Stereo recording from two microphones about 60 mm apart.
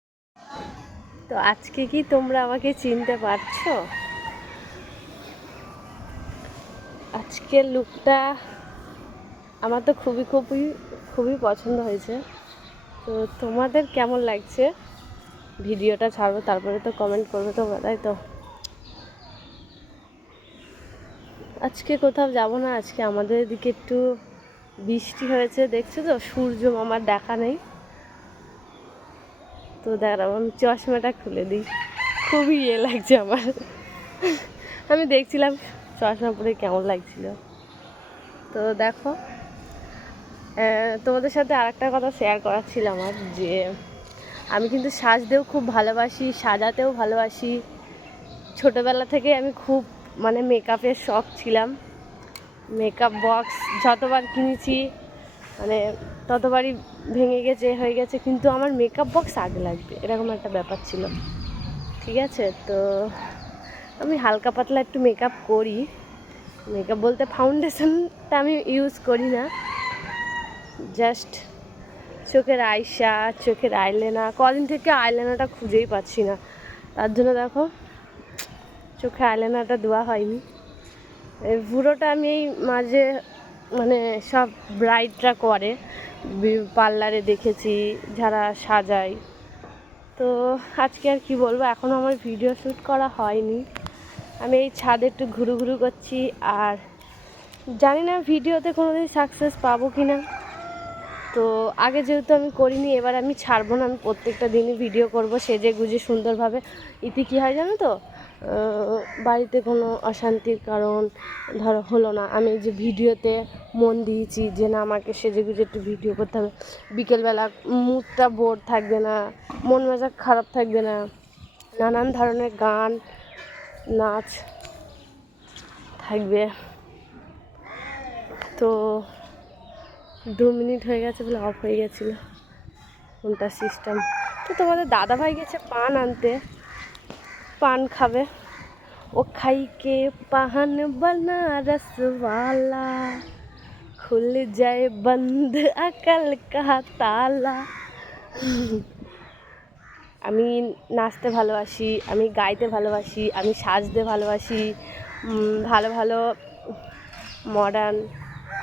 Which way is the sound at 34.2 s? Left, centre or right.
Left.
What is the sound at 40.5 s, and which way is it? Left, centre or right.
A woman's voice, left.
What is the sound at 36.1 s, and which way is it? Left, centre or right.
Speech, left.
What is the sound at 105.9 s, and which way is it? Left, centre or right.
Speech, left.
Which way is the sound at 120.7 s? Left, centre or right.
Left.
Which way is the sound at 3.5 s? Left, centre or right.
Left.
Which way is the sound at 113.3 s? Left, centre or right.
Left.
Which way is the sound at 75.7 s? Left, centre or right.
Left.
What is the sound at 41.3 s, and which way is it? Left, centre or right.
A woman's voice, left.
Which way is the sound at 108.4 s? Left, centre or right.
Left.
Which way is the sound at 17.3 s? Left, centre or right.
Left.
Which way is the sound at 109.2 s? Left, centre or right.
Left.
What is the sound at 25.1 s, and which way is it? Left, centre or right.
A woman's voice, left.